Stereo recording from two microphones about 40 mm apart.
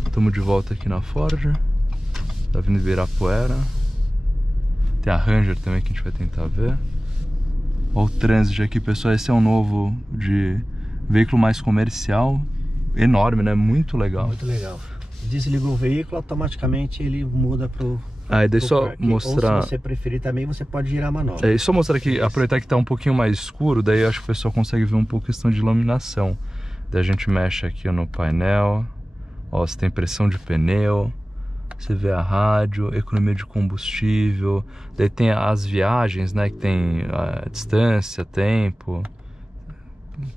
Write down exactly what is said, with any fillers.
Estamos de volta aqui na Ford, da Avenida Ibirapuera. Tem a Ranger também que a gente vai tentar ver. Olha o trânsito aqui, pessoal. Esse é um novo de veículo mais comercial. Enorme, né? Muito legal. Muito legal. Desligou o veículo, automaticamente ele muda pro... Ah, e daí só parque. Mostrar... Ou se você preferir também, você pode girar a manobra. É, e só mostrar aqui, aproveitar que tá um pouquinho mais escuro, daí eu acho que o pessoal consegue ver um pouco a questão de iluminação. Daí a gente mexe aqui no painel. Ó, você tem pressão de pneu. Você vê a rádio, economia de combustível. Daí tem as viagens, né? Que tem a distância, tempo.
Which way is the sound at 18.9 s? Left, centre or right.
Right.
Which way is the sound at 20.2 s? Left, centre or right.
Right.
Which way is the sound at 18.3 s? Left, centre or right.
Centre.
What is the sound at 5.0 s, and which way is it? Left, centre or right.
Speech, centre.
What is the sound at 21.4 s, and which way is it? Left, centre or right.
Speech, centre.